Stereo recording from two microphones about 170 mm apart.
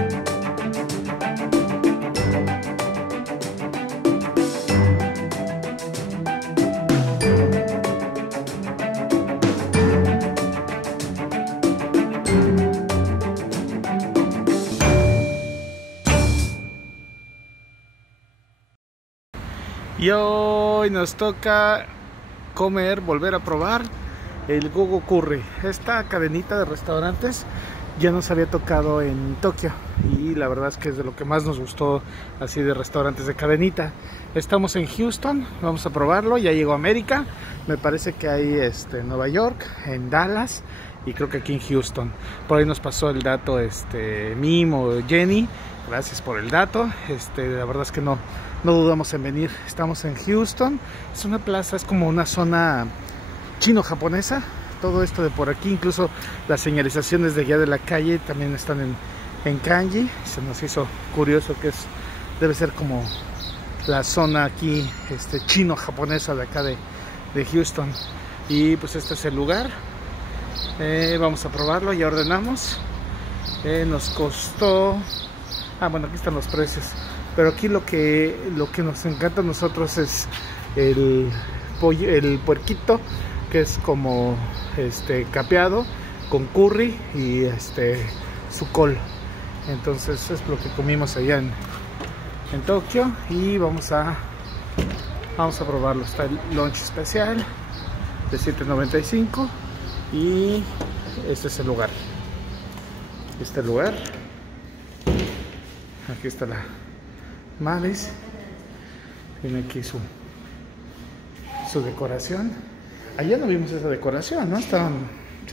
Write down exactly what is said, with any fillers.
Y hoy nos toca comer, volver a probar el Gogo Curry. Esta cadenita de restaurantes ya nos había tocado en Tokio y la verdad es que es de lo que más nos gustó, así de restaurantes de cadenita. Estamos en Houston, vamos a probarlo. Ya llegó a América, me parece que hay este, en Nueva York, en Dallas y creo que aquí en Houston. Por ahí nos pasó el dato este, Mimo, Jenny, gracias por el dato. Este, la verdad es que no, no dudamos en venir. Estamos en Houston, es una plaza, es como una zona chino-japonesa. Todo esto de por aquí, incluso las señalizaciones de guía de la calle también están en, en kanji. Se nos hizo curioso que es, debe ser como la zona aquí este, chino-japonesa de acá de, de Houston. Y pues este es el lugar. Eh, vamos a probarlo, ya ordenamos. Eh, nos costó... Ah, bueno, aquí están los precios. Pero aquí lo que, lo que nos encanta a nosotros es el pollo, el puerquito, que es como este capeado con curry y este su col. Entonces es lo que comimos allá en, en Tokio y vamos a vamos a probarlo. Está el lunch especial de siete noventa y cinco y este es el lugar. Este lugar. Aquí está la Malice. Tiene aquí su su decoración. Allá no vimos esa decoración, ¿no? Estaban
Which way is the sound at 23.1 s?
Centre (ahead or behind).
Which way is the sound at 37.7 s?
20° left (ahead or behind).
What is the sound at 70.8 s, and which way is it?
Speech, centre (ahead or behind).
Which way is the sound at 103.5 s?
Centre (ahead or behind).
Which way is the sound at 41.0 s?
5° left (ahead or behind).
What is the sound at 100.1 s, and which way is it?
Speech, 25° right (ahead or behind).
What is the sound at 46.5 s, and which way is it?
Speech, 5° left (ahead or behind).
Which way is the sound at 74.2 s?
10° left (ahead or behind).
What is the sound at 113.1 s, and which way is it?
Speech, 30° left (ahead or behind).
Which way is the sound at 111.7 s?
15° left (ahead or behind).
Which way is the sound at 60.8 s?
5° right (ahead or behind).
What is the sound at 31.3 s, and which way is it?
Speech, 10° left (ahead or behind).